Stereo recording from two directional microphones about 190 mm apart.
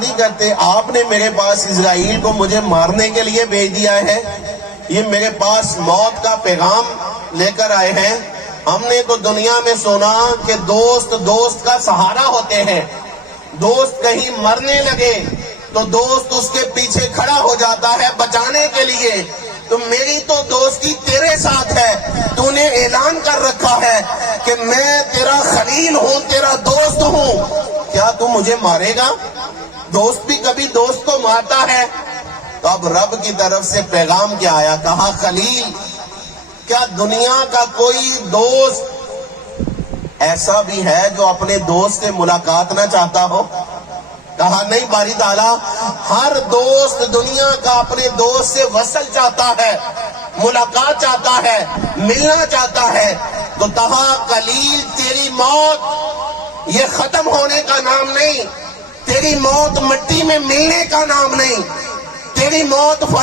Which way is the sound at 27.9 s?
15° left (ahead or behind).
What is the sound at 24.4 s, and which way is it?
A man's voice, 15° left (ahead or behind).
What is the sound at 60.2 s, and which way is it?
A man's voice, 15° left (ahead or behind).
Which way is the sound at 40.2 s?
15° left (ahead or behind).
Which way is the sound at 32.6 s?
15° left (ahead or behind).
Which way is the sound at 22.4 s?
15° left (ahead or behind).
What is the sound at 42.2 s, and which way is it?
A man's voice, 15° left (ahead or behind).